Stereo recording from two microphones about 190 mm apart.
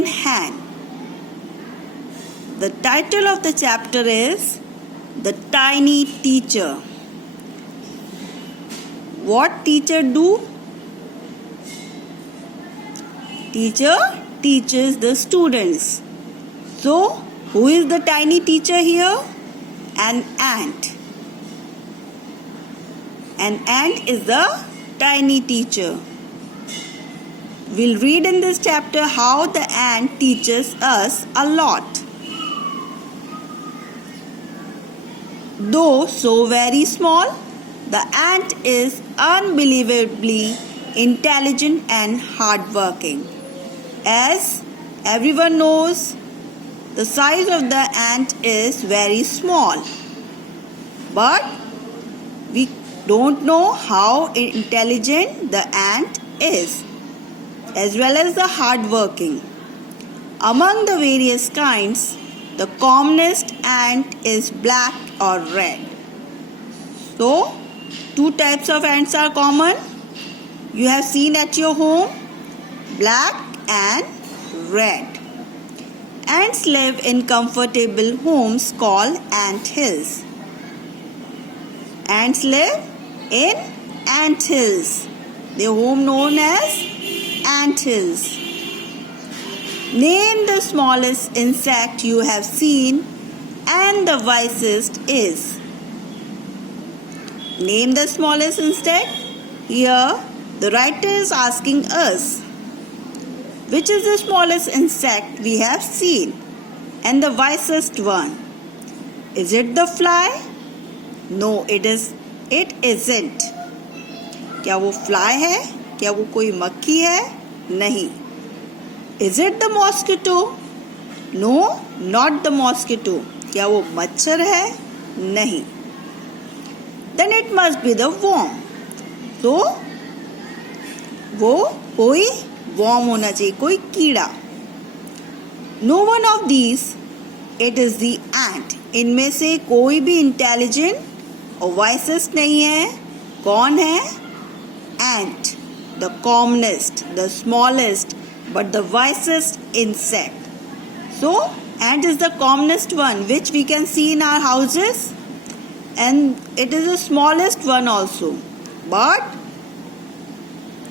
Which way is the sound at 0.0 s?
10° right (ahead or behind).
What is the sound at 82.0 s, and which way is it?
A woman's voice, 15° right (ahead or behind).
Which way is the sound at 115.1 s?
20° right (ahead or behind).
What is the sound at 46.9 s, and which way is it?
Speech, 15° right (ahead or behind).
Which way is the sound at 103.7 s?
15° right (ahead or behind).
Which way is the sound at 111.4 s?
15° right (ahead or behind).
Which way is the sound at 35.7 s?
10° right (ahead or behind).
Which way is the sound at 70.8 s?
15° right (ahead or behind).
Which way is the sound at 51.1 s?
15° right (ahead or behind).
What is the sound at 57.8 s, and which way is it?
Speech, 15° right (ahead or behind).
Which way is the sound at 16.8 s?
10° right (ahead or behind).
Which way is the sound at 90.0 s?
15° right (ahead or behind).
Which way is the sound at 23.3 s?
15° right (ahead or behind).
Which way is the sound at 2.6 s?
10° right (ahead or behind).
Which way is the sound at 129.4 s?
15° right (ahead or behind).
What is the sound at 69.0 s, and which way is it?
A woman's voice, 15° right (ahead or behind).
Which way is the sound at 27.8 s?
15° right (ahead or behind).